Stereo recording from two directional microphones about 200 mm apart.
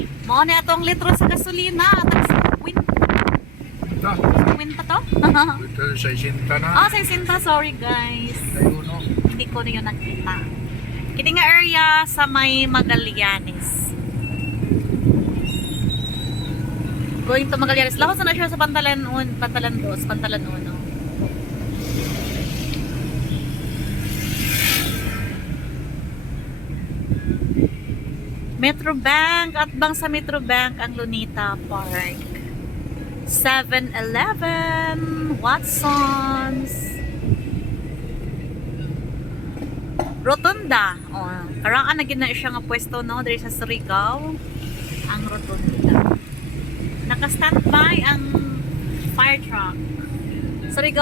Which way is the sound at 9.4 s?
10° left (ahead or behind).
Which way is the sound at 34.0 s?
Centre (ahead or behind).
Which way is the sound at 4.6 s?
20° left (ahead or behind).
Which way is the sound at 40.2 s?
5° right (ahead or behind).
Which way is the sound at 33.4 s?
5° right (ahead or behind).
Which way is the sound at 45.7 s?
55° right (ahead or behind).